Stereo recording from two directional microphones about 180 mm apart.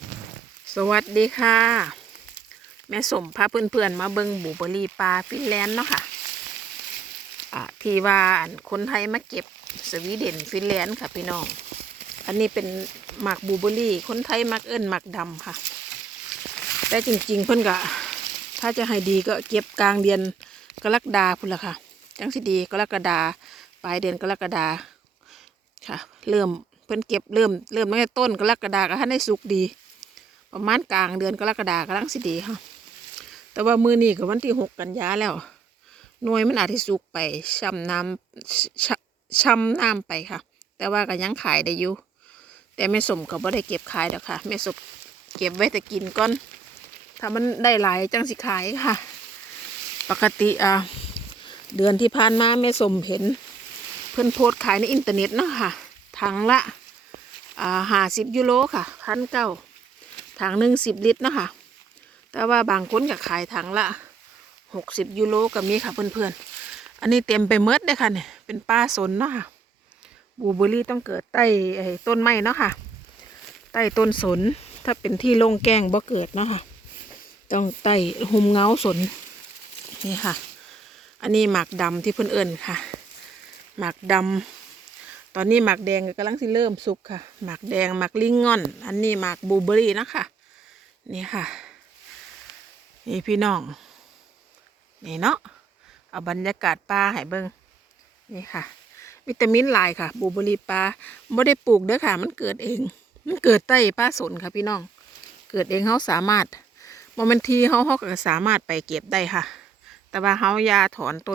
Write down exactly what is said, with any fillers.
สวัสดีค่ะแม่สมพาเพื่อนๆมาเบิ่งบลูเบอร์รี่ปลาฟินแลนด์เนาะค่ะอ่าที่ว่าคนไทยมาเก็บสวีเดนฟินแลนด์ค่ะพี่น้องอันนี้เป็นหมักบลูเบอร์รี่คนไทยมักเอิ้นหมักดำค่ะแต่จริงๆเพิ่นก็ถ้าจะให้ดีก็เก็บกลางเดือนกรกฎาคมพุ่นละค่ะจังสิดีกรกฎาปลายเดือนกรกฎาค่ะเริ่มเพิ่นเก็บเริ่มเริ่มตั้งแต่ต้นกรกฎาก็ท่านได้สุกดีประมาณกลางเดือนกรกฎาคมกำลังสิดีค่ะแต่ว่ามือนี้กับวันที่หกกันยาแล้วหน่วยมันอาจจะสุกไปช้ำน้ำช้ำน้ำไปค่ะแต่ว่าก็ยังขายได้อยู่แต่แม่สมก็บ่ได้เก็บขายแล้วค่ะแม่สมเก็บไว้แต่กินก่อนถ้ามันได้หลายจังสิขายค่ะปกติอ่ะเดือนที่ผ่านมาแม่สมเห็นเพิ่นโพสต์ขายในอินเทอร์เน็ตเนาะค่ะถังละอ่าห้าสิบยูโรค่ะพันเก้าถังหนึ่งสิบลิตรเนาะค่ะแต่ว่าบางคนก็ขายถังละหกสิบยูโรก็มีค่ะเพื่อนๆอันนี้เต็มไปหมดเลยค่ะเนี่ยเป็นปลาสนเนาะค่ะบลูเบอร์รี่ต้องเกิดใต้ต้นไม้เนาะค่ะใต้ต้นสนถ้าเป็นที่โล่งแก้งบ่เกิดเนาะค่ะต้องใต้หุ่มเงาสนนี่ค่ะอันนี้หมากดำที่เพื่อนเอิญค่ะหมากดำตอนนี้หมากแดงกำลังที่เริ่มสุกค่ะหมากแดงหมากลิงงอนอันนี้หมากบลูเบอร์รี่นะคะนี่ค่ะนี่พี่น้องนี่เนาะเอาบรรยากาศปลาให้เบิ้งนี่ค่ะวิตามินหลายค่ะบลูเบอร์รี่ปลาไม่ได้ปลูกเด้อค่ะมันเกิดเองมันเกิดใต้ป้าสนค่ะพี่น้องเกิดเองเขาสามารถโมเมนทีเขาเขาก็สามารถไปเก็บได้ค่ะแต่ว่าเขายาถอนต้น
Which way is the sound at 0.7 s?
5° left (ahead or behind).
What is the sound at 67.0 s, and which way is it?
Speech, centre (ahead or behind).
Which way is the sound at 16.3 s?
Centre (ahead or behind).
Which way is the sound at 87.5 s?
10° right (ahead or behind).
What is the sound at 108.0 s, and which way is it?
Speech, 5° right (ahead or behind).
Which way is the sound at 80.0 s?
10° left (ahead or behind).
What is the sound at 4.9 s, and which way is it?
Speech, 10° left (ahead or behind).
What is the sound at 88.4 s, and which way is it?
Speech, 10° left (ahead or behind).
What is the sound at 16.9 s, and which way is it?
Speech, centre (ahead or behind).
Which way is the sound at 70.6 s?
5° left (ahead or behind).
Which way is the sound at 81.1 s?
Centre (ahead or behind).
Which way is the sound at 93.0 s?
Centre (ahead or behind).